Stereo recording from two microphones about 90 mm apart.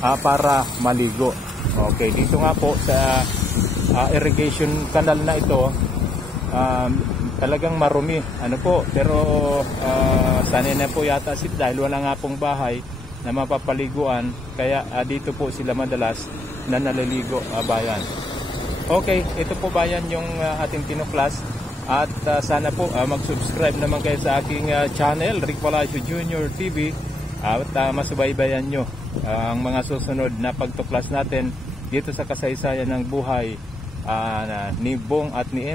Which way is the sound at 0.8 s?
50° right (ahead or behind).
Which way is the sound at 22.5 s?
Centre (ahead or behind).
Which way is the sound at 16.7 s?
30° right (ahead or behind).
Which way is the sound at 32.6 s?
5° left (ahead or behind).